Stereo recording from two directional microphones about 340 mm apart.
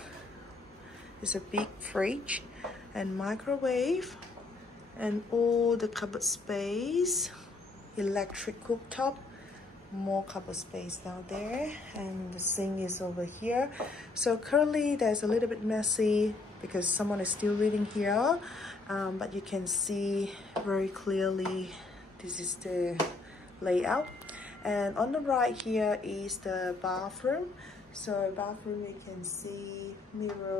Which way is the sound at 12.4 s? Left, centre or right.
Centre.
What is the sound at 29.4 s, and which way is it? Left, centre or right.
Music, centre.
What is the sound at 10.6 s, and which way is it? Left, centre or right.
Speech, centre.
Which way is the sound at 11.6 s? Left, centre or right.
Centre.